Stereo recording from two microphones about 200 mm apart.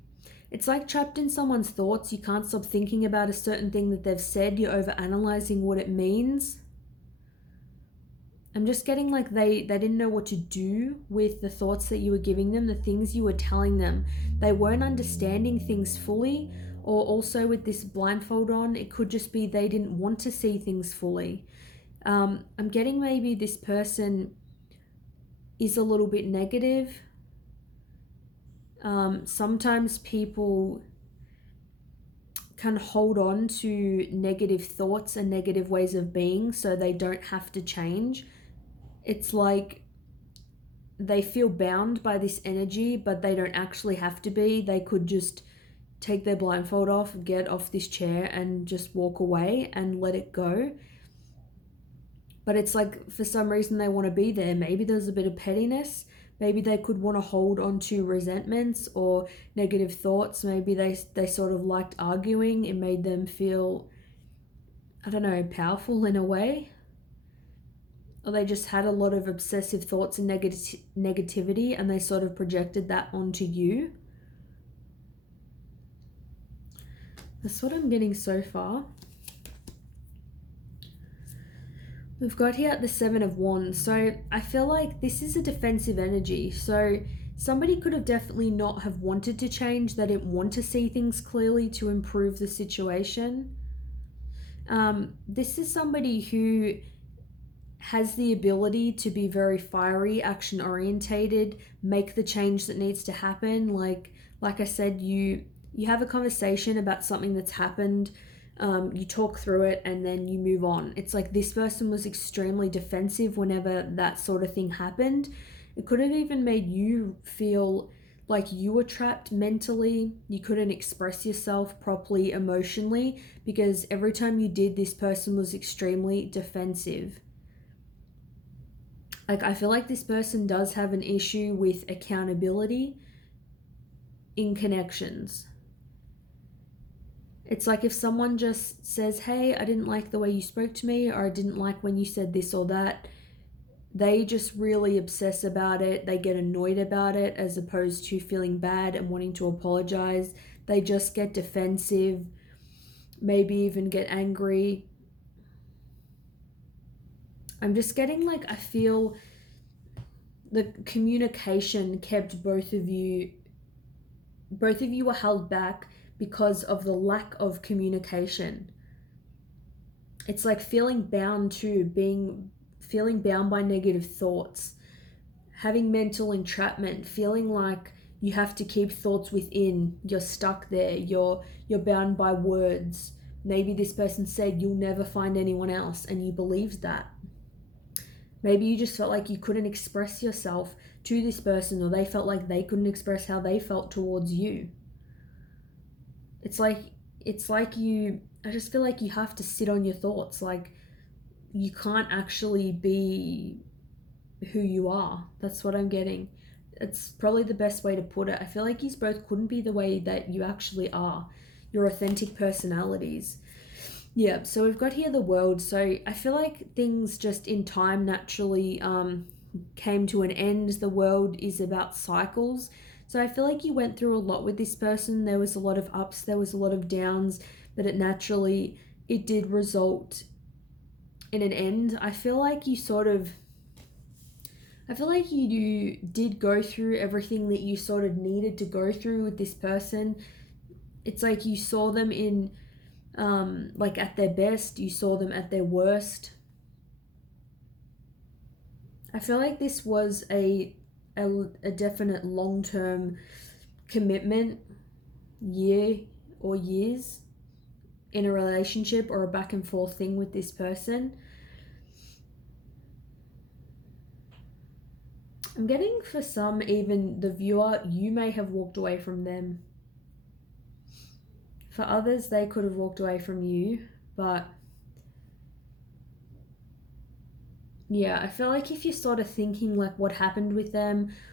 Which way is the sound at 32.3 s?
50° left (ahead or behind).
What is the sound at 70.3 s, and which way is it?
A woman's voice, 50° left (ahead or behind).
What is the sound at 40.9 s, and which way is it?
Speech, 50° left (ahead or behind).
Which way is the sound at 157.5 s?
50° left (ahead or behind).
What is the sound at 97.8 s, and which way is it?
Speech, 50° left (ahead or behind).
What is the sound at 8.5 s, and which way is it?
A woman's voice, 50° left (ahead or behind).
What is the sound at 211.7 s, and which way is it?
Speech, 50° left (ahead or behind).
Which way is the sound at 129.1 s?
50° left (ahead or behind).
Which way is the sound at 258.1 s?
50° left (ahead or behind).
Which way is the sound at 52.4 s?
50° left (ahead or behind).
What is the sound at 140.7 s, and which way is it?
Speech, 50° left (ahead or behind).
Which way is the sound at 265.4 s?
50° left (ahead or behind).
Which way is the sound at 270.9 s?
50° left (ahead or behind).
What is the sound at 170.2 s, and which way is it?
Speech, 50° left (ahead or behind).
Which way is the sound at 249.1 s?
50° left (ahead or behind).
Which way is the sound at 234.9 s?
50° left (ahead or behind).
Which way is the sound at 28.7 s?
50° left (ahead or behind).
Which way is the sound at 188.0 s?
50° left (ahead or behind).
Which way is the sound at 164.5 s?
50° left (ahead or behind).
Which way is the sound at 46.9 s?
50° left (ahead or behind).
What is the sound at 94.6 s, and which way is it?
Speech, 50° left (ahead or behind).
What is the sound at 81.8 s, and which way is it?
A woman's voice, 50° left (ahead or behind).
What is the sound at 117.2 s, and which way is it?
Speech, 50° left (ahead or behind).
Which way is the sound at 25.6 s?
50° left (ahead or behind).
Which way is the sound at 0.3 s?
50° left (ahead or behind).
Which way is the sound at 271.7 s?
50° left (ahead or behind).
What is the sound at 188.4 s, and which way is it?
A woman's voice, 50° left (ahead or behind).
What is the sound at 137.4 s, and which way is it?
Speech, 50° left (ahead or behind).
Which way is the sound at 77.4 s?
50° left (ahead or behind).